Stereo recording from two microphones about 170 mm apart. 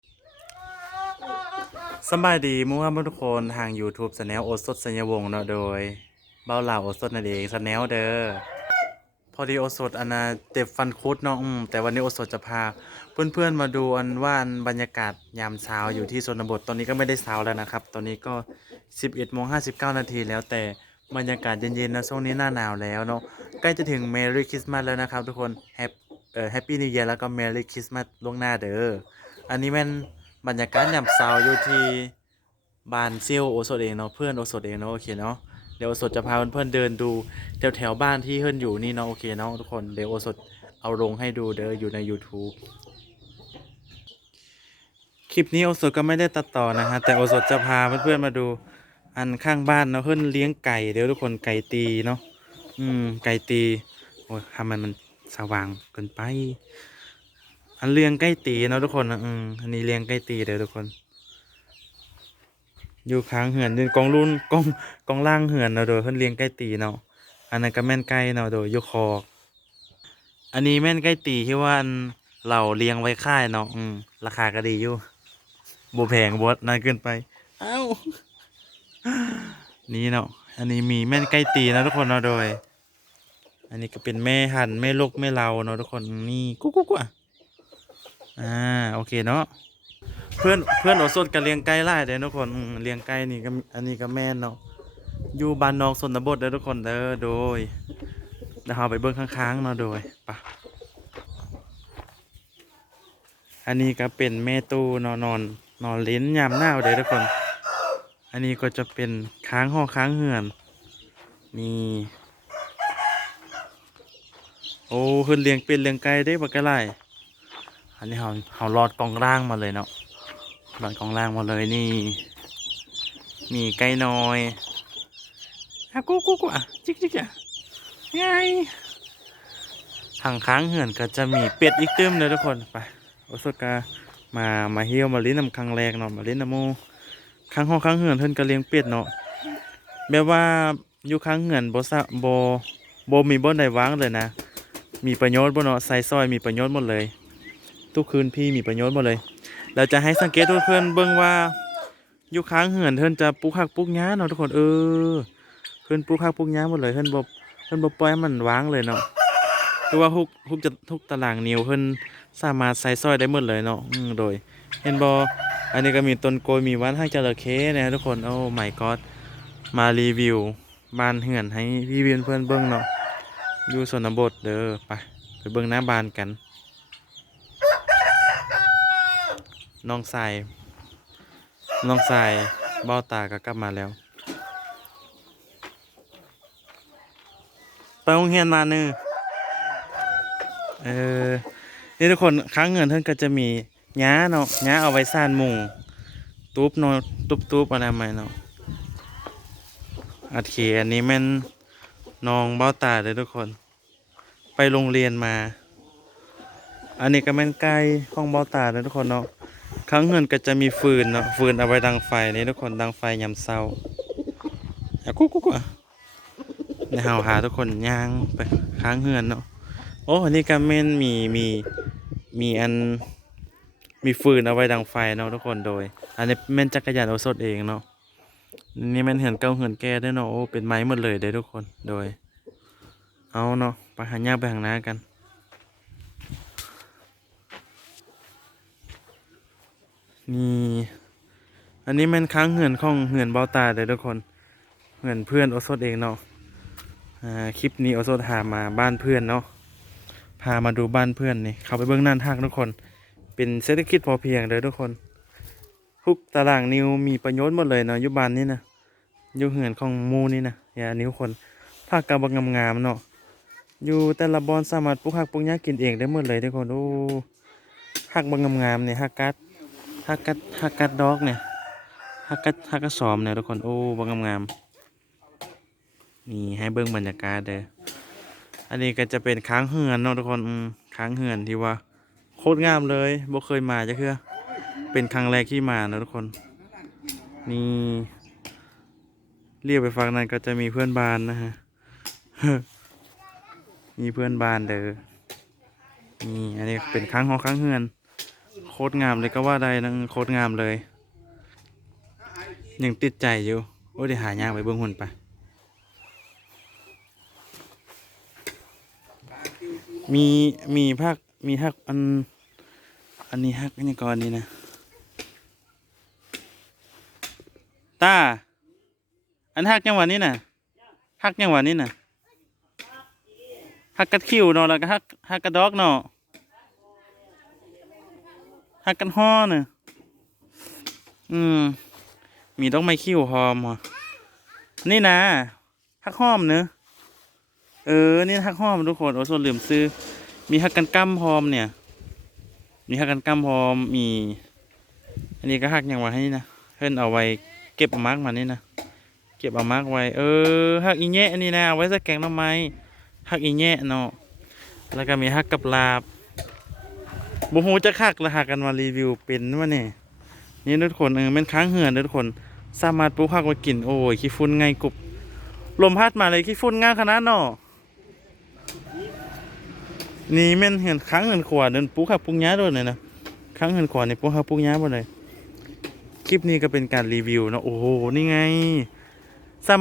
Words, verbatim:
สบายดีมั่วทุกคนทาง YouTube ชาแนลโอสถสัญญวงศ์เนาะโดยเบ้าเหล่าโอสถนั่นเองชาแนลเด้อพอดีโอสถอันน่ะเต็บฟันคุดเนาะอืมแต่วันนี้โอสถจะพาเพื่อนๆมาดูอันว่าบรรยากาศยามเช้าอยู่ที่ชนบทตอนนี้ก็ไม่ได้เช้าแล้วนะครับตอนนี้ก็ สิบเอ็ดโมงห้าสิบเก้านาทีแล้วแต่บรรยากาศเย็นๆนะช่วงนี้หน้าหนาวแล้วเนาะใกล้จะถึง Merry Christmas แล้วนะครับทุกคนแฮปเอ่อ Happy New Year แล้วก็ Merry Christmas ล่วงหน้าเด้ออันนี้แม่นบรรยากาศยามเช้าอยู่ที่บ้านซิ่วโอสถเองเนาะเพื่อนโอสถเองเนาะโอเคเนาะเดี๋ยวโอสถจะพาเพื่อนๆเดินดูแถวแถวบ้านที่เพื่อนอยู่นี่เนาะโอเคเนาะทุกคนเดี๋ยวโอสถเอาลงให้ดูเด้ออยู่ใน YouTube คลิปนี้โอสถก็ไม่ได้ตัดต่อนะฮะแต่โอสถจะพาเพื่อนๆมาดูอันข้างบ้านเนาะเพื่อนเลี้ยงไก่เดี๋ยวทุกคนไก่ตีเนาะอืมไก่ตีโอ้ยทำมันมันสว่างเกินไปอันเลี้ยงไก่ตีเนาะทุกคนอืมอันนี้เลี้ยงไก่ตีเดี๋ยวทุกคนอยู่ค้างเหือนกองรุ่นกองกองล่างเหือนเนาะโดยเพิ่นเลี้ยงไก่ตีเนาะอันนั้นก็แม่นไก่เนาะโดยอยู่คอกอันนี้แม่นไก่ตีที่ว่าเราเลี้ยงไว้ค่ายเนาะอืมราคาก็ดีอยู่บ่แพงบ่นานเกินไปเอ้านี่เนาะอันนี้มีแม่นไก่ตีนะทุกคนเนาะโดยอันนี้ก็เป็นแม่หั่นแม่ลูกแม่เราเนาะทุกคนนี่กุ๊กกุ๊กอ่ะอ่าโอเคเนาะเพื่อนเพื่อนโอสถก็เลี้ยงไก่ไล่เด้อทุกคนเลี้ยงไก่นี่ก็อันนี้ก็แม่นเนาะอยู่บ้านนอกชนบทเด้อทุกคนเด้อโดยเดี๋ยวเราไปเบิ่งข้างๆเนาะโดยปะอันนี้ก็เป็นแม่ตู้นอนนอนนอนเล่นยามหนาวเด้อทุกคนอันนี้ก็จะเป็นค้างห่อค้างเหือนนี่โอ้เพิ่นเลี้ยงเป็ดเลี้ยงไก่ได้บักกะไล่อันนี้เฮาเฮาลอดกองล่างมาเลยเนาะลอดกองล่างมาเลยนี่มีไก่น้อยอะกุ๊กกุ๊กอ่ะจิ๊กจิ๊กอ่ะไงทางค้างเหือนก็จะมีเป็ดอีกเติมเลยทุกคนไปโอสถก็มามาเฮี่ยวมาลิ้นน้ำครั้งแรกเนาะมาลิ้นน้ำโมค้างห้องค้างเหือนเพิ่นก็เลี้ยงเป็ดเนาะแบบว่าอยู่ค้างเหือนบ่ซะบ่บ่มีบ่ได้วางเลยนะมีประโยชน์บ่เนาะใส่ซอยมีประโยชน์หมดเลยทุกคืนพี่มีประโยชน์หมดเลยเราจะให้สังเกตเพื่อนเบิ่งว่าอยู่ค้างเหือนเพิ่นจะปลูกผักปลูกหญ้าเนาะทุกคนเออเพิ่นปลูกผักปลูกหญ้าหมดเลยเพิ่นบ่เพิ่นบ่ปล่อยมันวางเลยเนาะคือว่าทุกทุกจะทุกตารางนิ้วเพิ่นสามารถใส่ซอยได้หมดเลยเนาะอืมโดยเห็นบ่อันนี้ก็มีต้นโกยมีวัดให้จระเข้นะทุกคนโอ้ my god มารีวิวบ้านเหือนให้พี่เวียนเพื่อนเบิ่งเนาะอยู่ชนบทเด้อไปไปเบิ่งหน้าบ้านกันน้องสายน้องสายเบ้าตาก็กลับมาแล้วไปโรงเรียนมาเนอะเออนี่ทุกคนค้างเงินท่านก็จะมีหญ้าเนาะหญ้าเอาไว้ซ่านมุงตุ๊บเนาะตุ๊บตุ๊บอะไรไหมเนาะอัดเขียนนี้แม่นน้องเบ้าตาเลยทุกคน ไปโรงเรียนมาอันนี้ก็แม่นไก่ของเบาตาเนาะทุกคนเนาะครั้งเงินก็จะมีฟืนเนาะฟืนเอาไว้ดังไฟนี่ทุกคนดังไฟยามเช้าอ่ะกุ๊กกุ๊กอ่ะในเฮาหาทุกคนย่างไปค้างเฮือนเนาะโอ้อันนี้ก็แม่นมีมีมีอันมีฟืนเอาไว้ดังไฟเนาะทุกคนโดยอันนี้แม่นจักรยานเอาสดเองเนาะนี่แม่นเหือนเก่าเหือนแก่ด้วยเนาะโอ้เป็นไม้หมดเลยเด้อทุกคนโดยเอาเนาะไปหาย่าไปหางน้ากันนี่อันนี้แม่นค้างเหือนของเหือนเบาตาเด้อทุกคนเหือนเพื่อนเอาสดเองเนาะอ่าคลิปนี้เอาสดหามาบ้านเพื่อนเนาะพามาดูบ้านเพื่อนนี่เข้าไปเบื้องหน้าทางทุกคนเป็นเศรษฐกิจพอเพียงเลยทุกคนทุกตารางนิ้วมีประโยชน์หมดเลยเนาะยุบานนี่นะอยู่เหือนของมูนี่นะอย่านิ้วคนภาคกระบอกงามๆเนาะอยู่แต่ละบอนสามารถปลูกผักปลูกหญ้ากินเองได้หมดเลยทุกคนโอ้ผักบางงามๆเนี่ยผักกัดผักกัดผักกัดดอกเนี่ยผักกัดผักกระสอมเนี่ยทุกคนโอ้บางงามๆนี่ให้เบิ่งบรรยากาศเด้ออันนี้ก็จะเป็นค้างเหือนเนาะทุกคนค้างเหือนที่ว่าโคตรงามเลยบ่เคยมาจะคือเป็นครั้งแรกที่มานะทุกคนนี่เรียกไปฟังนั้นก็จะมีเพื่อนบ้านนะฮะ มีเพื่อนบ้านเด้อนี่อันนี้เป็นค้างหอค้างเหือนโคตรงามเลยก็ว่าได้นะโคตรงามเลยยังติดใจอยู่โอ้ได้หายากไปเบิ่งหุ่นไปมีมีภาคมีฮักอันอันนี้ฮักอันนี้ก่อนนี้นะตาอันฮักยังหวานนี้น่ะฮักยังหวานนี้น่ะฮักกัดคิ้วเนาะแล้วก็ฮักฮักกระดอกเนาะฮักกันห่อเนาะอืมมีต้องไม้คิ้วหอมอ่ะนี่นะฮักหอมเนาะเออนี่ฮักหอมทุกคนโอ้ส่วนลืมซื้อมีฮักกันกั้มพร้อมเนี่ยมีฮักกันกั้มพร้อมมีอันนี้ก็ฮักอย่างว่าให้นี่นะเพิ่นเอาไว้เก็บเอามากมานี่นะเก็บเอามากไว้เออฮักอีแง่อันนี้นะเอาไว้ใส่แกงหน่อไม้ฮักอีแง่เนาะแล้วก็มีฮักกับลาบบุหูจะคักแล้วหากันมารีวิวเป็นวะเนี่ยนี่ทุกคนเออเป็นค้างเหือนทุกคนสามารถปลูกผักไว้กินโอ้ยขี้ฝุ่นไงกรุบลมพัดมาเลยขี้ฝุ่นง่ายขนาดเนาะนี่แม่นเห็นค้างเงินขวดเดินปุ๊กขับปุ๊กย้าด้วยเลยนะค้างเงินขวดนี่ปุ๊กขับปุ๊กย้าหมดเลยคลิปนี้ก็เป็นการรีวิวเนาะโอ้โหนี่ไง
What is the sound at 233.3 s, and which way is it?
Speech, 15° left (ahead or behind).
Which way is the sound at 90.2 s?
10° left (ahead or behind).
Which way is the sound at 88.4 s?
10° left (ahead or behind).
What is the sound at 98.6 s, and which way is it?
Speech, 10° left (ahead or behind).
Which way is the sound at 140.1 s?
Centre (ahead or behind).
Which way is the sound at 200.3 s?
10° left (ahead or behind).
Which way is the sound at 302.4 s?
Centre (ahead or behind).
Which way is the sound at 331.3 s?
5° left (ahead or behind).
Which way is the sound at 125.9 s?
Centre (ahead or behind).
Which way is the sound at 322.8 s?
5° left (ahead or behind).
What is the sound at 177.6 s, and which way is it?
Chicken, 65° right (ahead or behind).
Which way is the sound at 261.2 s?
15° left (ahead or behind).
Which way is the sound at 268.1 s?
15° left (ahead or behind).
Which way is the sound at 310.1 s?
5° left (ahead or behind).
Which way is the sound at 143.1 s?
10° left (ahead or behind).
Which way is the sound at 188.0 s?
10° right (ahead or behind).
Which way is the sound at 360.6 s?
5° left (ahead or behind).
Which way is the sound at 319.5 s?
5° left (ahead or behind).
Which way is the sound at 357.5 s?
10° left (ahead or behind).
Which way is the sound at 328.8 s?
5° left (ahead or behind).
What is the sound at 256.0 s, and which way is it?
Speech, 15° left (ahead or behind).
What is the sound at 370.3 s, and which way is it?
Speech, 20° left (ahead or behind).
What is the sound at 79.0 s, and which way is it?
Speech, 10° left (ahead or behind).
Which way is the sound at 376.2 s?
20° left (ahead or behind).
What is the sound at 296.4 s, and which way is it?
Speech, 5° left (ahead or behind).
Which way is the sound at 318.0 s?
Centre (ahead or behind).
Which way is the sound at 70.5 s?
5° left (ahead or behind).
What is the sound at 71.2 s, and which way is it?
Speech, 5° left (ahead or behind).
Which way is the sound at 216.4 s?
40° left (ahead or behind).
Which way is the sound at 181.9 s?
Centre (ahead or behind).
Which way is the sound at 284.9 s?
Centre (ahead or behind).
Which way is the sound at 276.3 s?
5° left (ahead or behind).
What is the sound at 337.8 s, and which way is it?
Speech, 15° left (ahead or behind).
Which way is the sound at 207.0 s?
5° left (ahead or behind).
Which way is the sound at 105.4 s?
Centre (ahead or behind).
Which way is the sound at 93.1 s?
10° right (ahead or behind).